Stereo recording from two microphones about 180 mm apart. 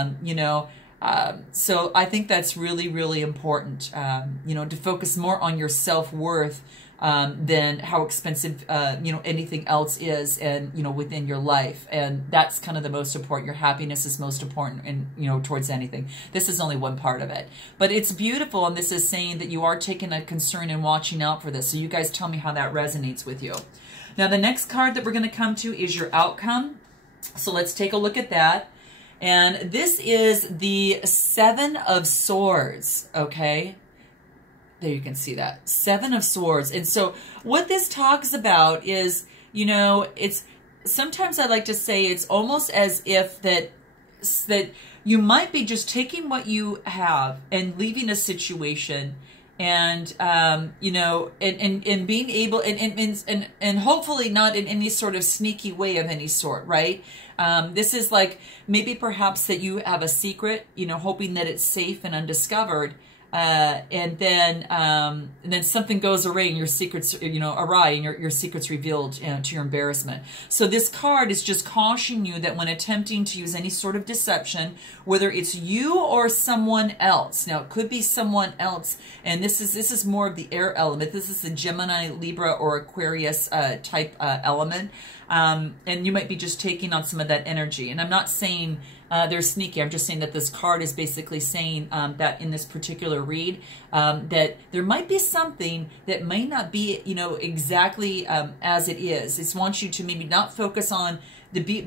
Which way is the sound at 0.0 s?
30° right (ahead or behind).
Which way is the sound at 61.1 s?
30° right (ahead or behind).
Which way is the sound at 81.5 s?
30° right (ahead or behind).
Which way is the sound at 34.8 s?
35° right (ahead or behind).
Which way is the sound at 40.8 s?
35° right (ahead or behind).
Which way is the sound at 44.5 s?
25° right (ahead or behind).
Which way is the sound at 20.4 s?
25° right (ahead or behind).